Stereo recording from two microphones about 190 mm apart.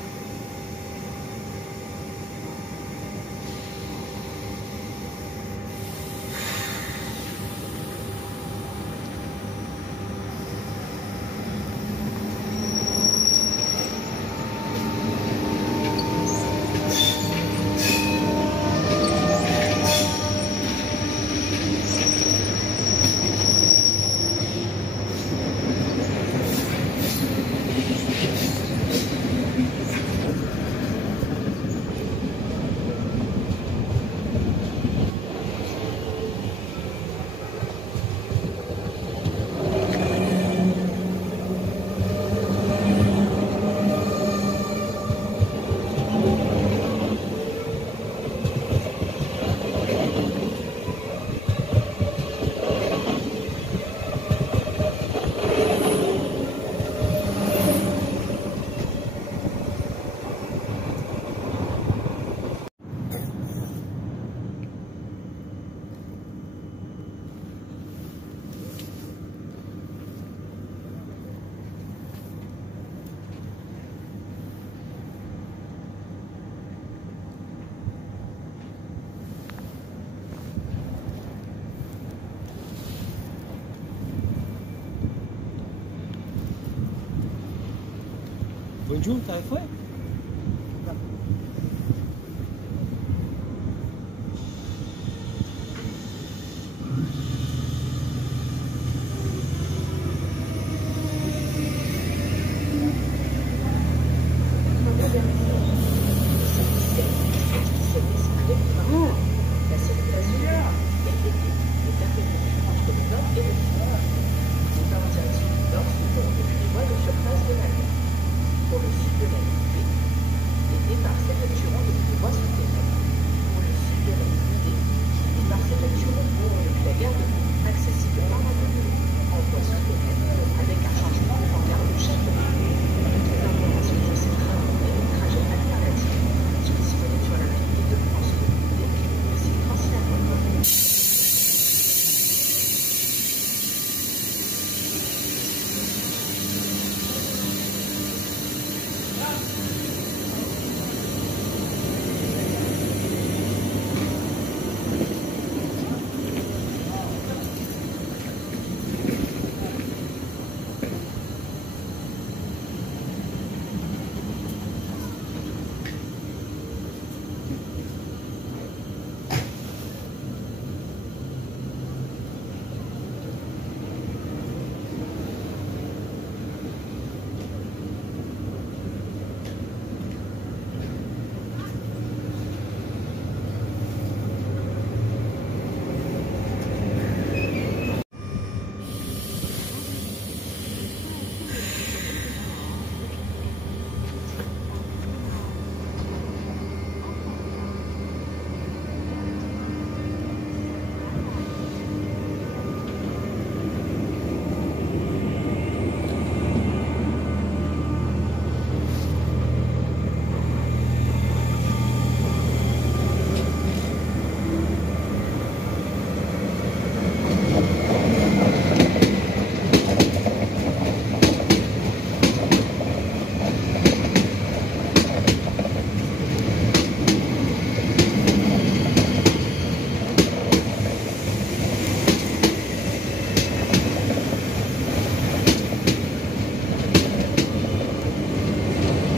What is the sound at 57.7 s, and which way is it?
Vehicle, 35° right (ahead or behind).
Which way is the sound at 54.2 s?
30° right (ahead or behind).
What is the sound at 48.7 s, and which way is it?
Train, 35° right (ahead or behind).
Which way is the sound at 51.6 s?
30° right (ahead or behind).